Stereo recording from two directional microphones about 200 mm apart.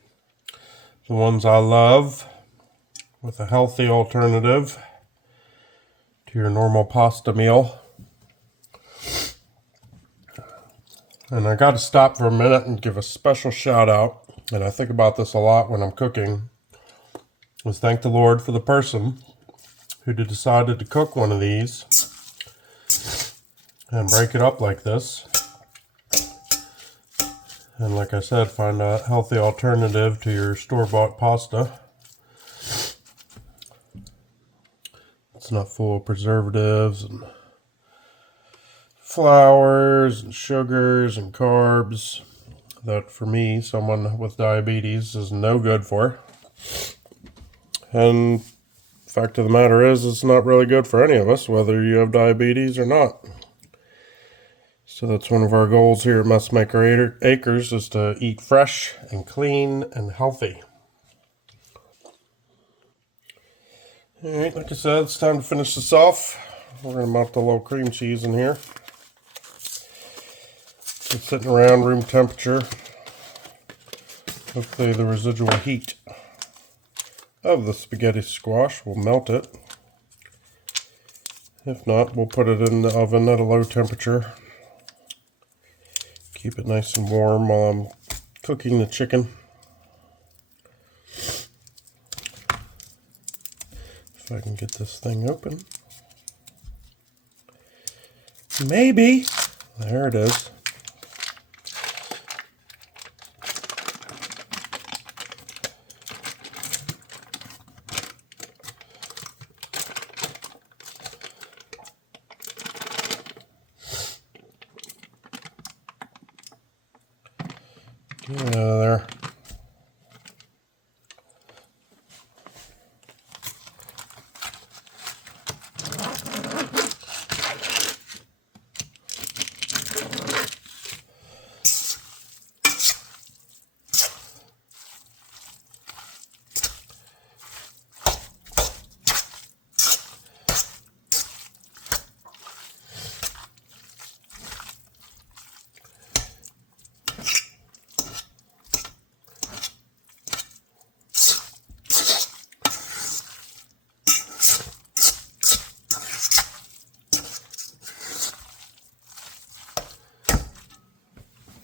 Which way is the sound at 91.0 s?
40° right (ahead or behind).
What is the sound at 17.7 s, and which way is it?
Speech, 25° right (ahead or behind).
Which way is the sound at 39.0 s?
30° right (ahead or behind).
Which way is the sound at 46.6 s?
30° right (ahead or behind).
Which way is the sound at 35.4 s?
30° right (ahead or behind).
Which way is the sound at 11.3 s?
25° right (ahead or behind).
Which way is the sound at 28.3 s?
20° right (ahead or behind).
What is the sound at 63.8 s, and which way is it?
Speech, 35° right (ahead or behind).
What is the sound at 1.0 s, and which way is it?
Speech, 25° right (ahead or behind).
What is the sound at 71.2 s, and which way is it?
Speech, 40° right (ahead or behind).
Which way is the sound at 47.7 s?
35° right (ahead or behind).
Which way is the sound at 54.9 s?
55° right (ahead or behind).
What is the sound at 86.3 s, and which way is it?
Speech, 40° right (ahead or behind).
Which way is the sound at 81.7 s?
45° right (ahead or behind).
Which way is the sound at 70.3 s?
45° right (ahead or behind).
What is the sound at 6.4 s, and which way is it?
Speech, 25° right (ahead or behind).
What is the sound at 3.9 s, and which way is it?
Speech, 25° right (ahead or behind).